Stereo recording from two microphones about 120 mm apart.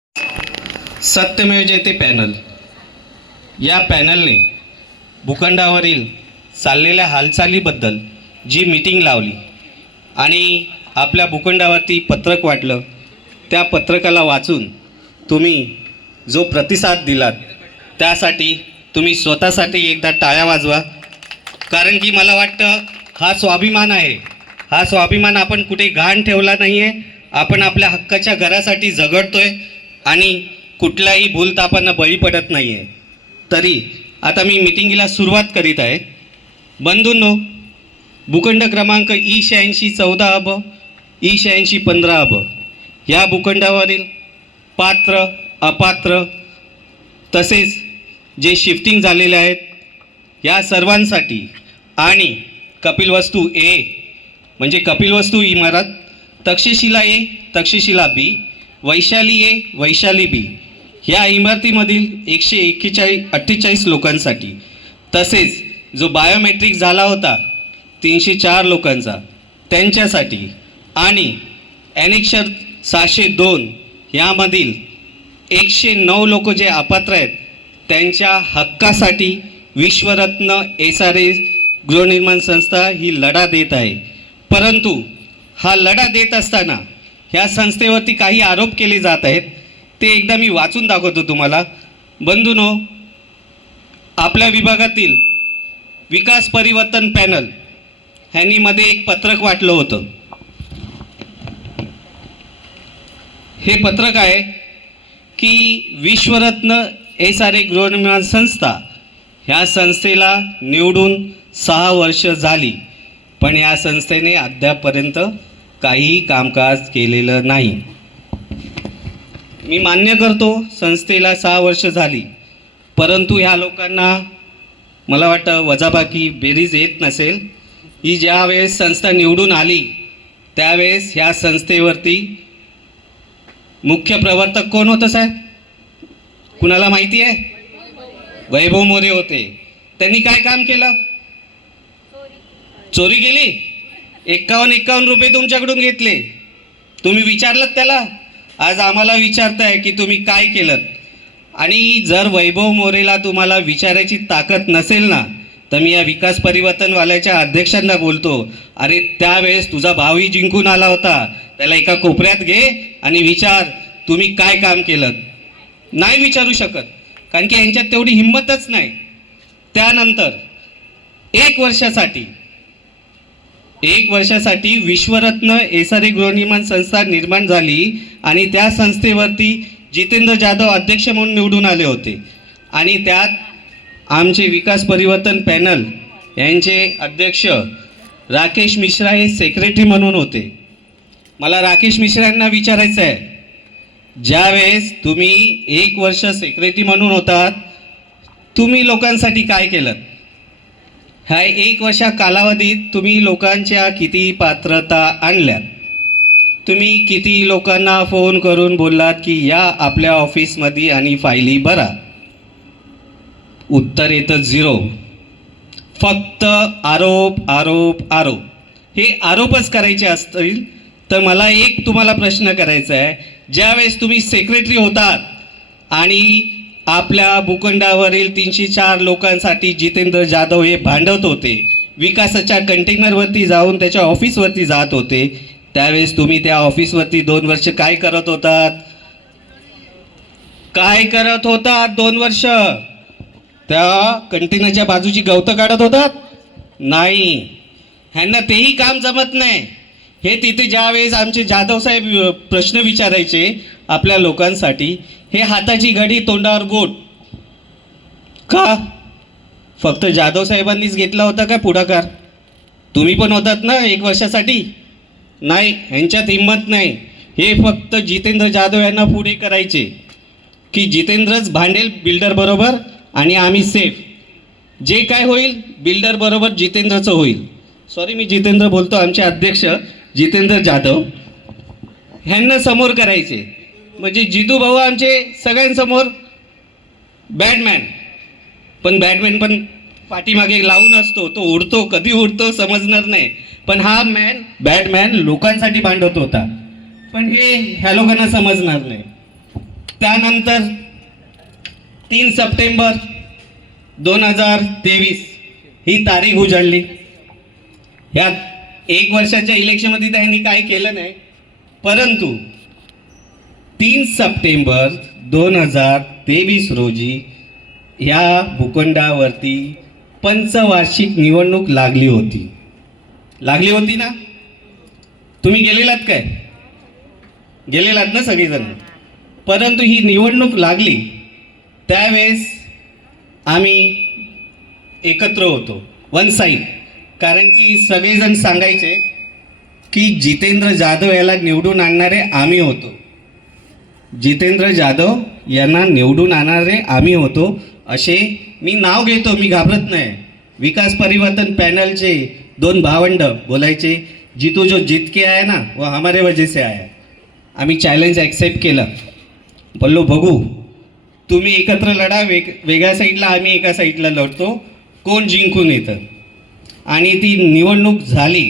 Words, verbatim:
सत्यमेव जयते panel. या पॅनलने भूखंडावरील चाललेल्या हालचालीबद्दल जी मीटिंग लावली आणि आपल्या भूखंडावरती पत्रक वाटलं, त्या पत्रकाला वाचून तुम्ही जो प्रतिसाद दिलात त्यासाठी तुम्ही स्वतःसाठी एकदा टाळ्या वाजवा. कारण की मला वाटतं हा स्वाभिमान आहे. हा स्वाभिमान आपण कुठे गहाण ठेवला नाही आहे. आपण आपल्या हक्काच्या घरासाठी झगडतोय आणि कुठल्याही भूलतापांना बळी पडत नाही आहे. तरी आता मी मिटिंगला सुरुवात करीत आहे. बंधूंनो, भूखंड क्रमांक ई शहाऐंशी चौदा अब ई शहाऐंशी पंधरा अब या भूखंडावरील पात्र अपात्र तसेच जे शिफ्टिंग झालेले आहेत या सर्वांसाठी आणि कपिलवस्तू ए म्हणजे कपिलवस्तू इमारत, तक्षशिला ए तक्षशिला बी, वैशाली ए वैशाली बी ह्या इमारतीमधील एकशे एक्केचाळीस अठ्ठेचाळीस लोकांसाठी, तसेच जो बायोमेट्रिक झाला होता तीनशे चार लोकांचा त्यांच्यासाठी आणि ॲनेक्शर सहाशे दोन यामधील एकशे नऊ लोक जे अपात्र आहेत त्यांच्या हक्कासाठी विश्वरत्न एस आर ए गृहनिर्माण संस्था ही लढा देत आहे. परंतु हा लढा देत असताना ह्या संस्थेवरती काही आरोप केले जात आहेत. ते एकदा मी वाचून दाखवतो तुम्हाला. बंधूंनो, आपल्या विभागातील विकास परिवर्तन पॅनल ह्यांनी मध्ये एक पत्रक वाटलं होतं. हे पत्रक आहे की विश्वरत्न एस आर ए गृहनिर्माण संस्था ह्या संस्थेला निवडून सहा वर्ष झाली, पण या संस्थेने अद्यापपर्यंत काहीही कामकाज केलेलं नाही. मी मान्य करतो संस्थेला सहा वर्ष झाली, परंतु ह्या लोकांना मला वाटतं वजाबाकी बेरीज येत नसेल. ही ज्या वेळेस संस्था निवडून आली त्यावेळेस ह्या संस्थेवरती मुख्य प्रवर्तक कोण होतं साहेब? कुणाला माहिती आहे? वैभव मोरे होते. त्यांनी काय काम केलं? चोरी केली. एक्कावन्न एक्कावन्न रुपये तुमच्याकडून घेतले. तुम्ही विचारलं त्याला? आज आम्हाला विचारताय की तुम्ही काय केलं. आणि जर वैभव मोरेला तुम्हाला विचारायची ताकद नसेल ना, तर मी या विकास परिवर्तनवाल्याच्या अध्यक्षांना बोलतो, अरे त्यावेळेस तुझा भाऊही जिंकून आला होता, त्याला एका कोपऱ्यात घे आणि विचार तुम्ही काय काम केलं. नाही विचारू शकत, कारण की यांच्यात तेवढी हिंमतच नाही. त्यानंतर एक वर्षासाठी एक वर्षासाठी विश्वरत्न एस आर ए गृहनिर्माण संस्था निर्माण झाली आणि त्या संस्थेवरती जितेंद्र जाधव अध्यक्ष म्हणून निवडून आले होते आणि त्यात आमचे विकास परिवर्तन पॅनल यांचे अध्यक्ष राकेश मिश्रा हे सेक्रेटरी म्हणून होते. मला राकेश मिश्रा यांना विचारायचं आहे, ज्यावेळेस तुम्ही एक वर्ष सेक्रेटरी म्हणून होतात, तुम्ही लोकांसाठी काय केलं? ह्या एक वर्षा कालावधीत तुम्ही लोकांच्या किती पात्रता आणल्यात? तुम्ही किती लोकांना फोन करून बोललात की या आपल्या ऑफिसमध्ये आणि फायली भरा? उत्तर येतं झिरो. फक्त आरोप आरोप आरोप. हे आरोपच करायचे असतील तर मला एक तुम्हाला प्रश्न करायचा आहे, ज्यावेळेस तुम्ही सेक्रेटरी होतात आणि आपल्या भूखंडावरील तीनशे चार लोकांसाठी जितेंद्र जाधव हे भांडवत होते, विकासाच्या कंटेनरवरती जाऊन त्याच्या ऑफिसवरती जात होते, त्यावेळेस तुम्ही त्या ऑफिसवरती दोन वर्ष काय करत होतात? काय करत होतात दोन वर्ष? त्या कंटेनरच्या बाजूची गवतं काढत होतात? नाही, ह्यांना तेही काम जमत नाही. हे तिथे ज्यावेळेस आमचे जाधव साहेब प्रश्न विचारायचे आपल्या लोकांसाठी, हे हाताची घडी तोंडावर गोट. का? फक्त जाधव साहेबांनीच घेतला होता का पुढाकार? तुम्ही पण होतात ना एक वर्षासाठी? नाही, ह्यांच्यात हिंमत नाही. हे फक्त जितेंद्र जाधव यांना पुढे करायचे की जितेंद्रच भांडेल बिल्डर बरोबर आणि आम्ही सेफ. जे काय होईल बिल्डर बरोबर जितेंद्रचं होईल. सॉरी मी जितेंद्र बोलतो, आमचे अध्यक्ष जितेंद्र जाधव ह्यांना समोर करायचे. म्हणजे जितू भाऊ आमचे सगळ्यांसमोर बॅटमॅन, पण बॅटमॅन पण पाठीमागे लावून असतो, तो उडतो, कधी उडतो समजणार नाही, पण हा मॅन बॅटमॅन लोकांसाठी भांडवत होता, पण हे ह्या लोकांना समजणार नाही. त्यानंतर तीन सप्टेंबर दोन हजार तेवीस ही तारीख उजाडली. या एक वर्षाच्या इलेक्शनमध्ये त्यांनी काय केलं नाही, परंतु तीन सप्टेंबर दोन हजार तेवीस रोजी ह्या भूखंडावरती पंचवार्षिक निवडणूक लागली होती. लागली होती ना? तुम्ही गेलेलात काय? गेलेलात ना सगळेजण? परंतु ही निवडणूक लागली त्यावेळेस आम्ही एकत्र होतो वन साईड, कारण की सगळेजण सांगायचे की जितेंद्र जाधव याला निवडून आणणारे आम्ही होतो, जितेंद्र जाधव यांना निवडून आणणारे आम्ही होतो असे. मी नाव घेतो, मी घाबरत नाही. विकास परिवर्तन पॅनलचे दोन भावंड बोलायचे, जितू जो जीत के आया ना वो हमारे वजह से आया. आम्ही चॅलेंज ॲक्सेप्ट केलं, बोललो बघू तुम्ही एकत्र लढा, वेग वेगळ्या साईडला आम्ही एका साईडला लढतो, कोण जिंकून येतं. आणि ती निवडणूक झाली.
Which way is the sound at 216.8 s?
55° left (ahead or behind).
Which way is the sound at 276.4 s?
55° left (ahead or behind).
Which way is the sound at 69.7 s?
50° left (ahead or behind).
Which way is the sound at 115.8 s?
55° left (ahead or behind).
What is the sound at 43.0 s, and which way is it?
A man's voice, 65° left (ahead or behind).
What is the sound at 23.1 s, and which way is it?
A man's voice, 10° right (ahead or behind).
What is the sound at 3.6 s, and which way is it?
A man's voice, 40° left (ahead or behind).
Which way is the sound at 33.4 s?
35° left (ahead or behind).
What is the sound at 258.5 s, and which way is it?
A man's voice, 55° left (ahead or behind).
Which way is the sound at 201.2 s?
55° left (ahead or behind).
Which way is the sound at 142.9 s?
55° left (ahead or behind).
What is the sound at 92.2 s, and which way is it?
A man's voice, 55° left (ahead or behind).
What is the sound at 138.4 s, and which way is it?
A man's voice, 50° left (ahead or behind).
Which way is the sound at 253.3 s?
50° left (ahead or behind).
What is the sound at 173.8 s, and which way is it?
Speech, 55° left (ahead or behind).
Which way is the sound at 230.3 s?
55° left (ahead or behind).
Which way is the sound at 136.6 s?
55° left (ahead or behind).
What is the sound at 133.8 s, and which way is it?
A man's voice, 55° left (ahead or behind).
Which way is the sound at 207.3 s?
55° left (ahead or behind).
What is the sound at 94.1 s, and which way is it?
A man's voice, 55° left (ahead or behind).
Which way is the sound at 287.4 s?
55° left (ahead or behind).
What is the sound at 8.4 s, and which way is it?
A man's voice, 50° left (ahead or behind).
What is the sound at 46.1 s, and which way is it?
A man's voice, 60° left (ahead or behind).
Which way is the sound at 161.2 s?
55° left (ahead or behind).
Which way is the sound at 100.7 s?
55° left (ahead or behind).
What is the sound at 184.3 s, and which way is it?
A man's voice, 55° left (ahead or behind).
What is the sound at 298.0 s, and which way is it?
A man's voice, 50° right (ahead or behind).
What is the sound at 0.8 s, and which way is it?
A man's voice, 30° left (ahead or behind).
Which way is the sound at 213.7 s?
50° left (ahead or behind).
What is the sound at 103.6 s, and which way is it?
A man's voice, 55° left (ahead or behind).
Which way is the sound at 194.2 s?
55° left (ahead or behind).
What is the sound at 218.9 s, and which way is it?
Speech, 50° left (ahead or behind).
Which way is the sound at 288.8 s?
55° left (ahead or behind).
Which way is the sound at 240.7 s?
55° left (ahead or behind).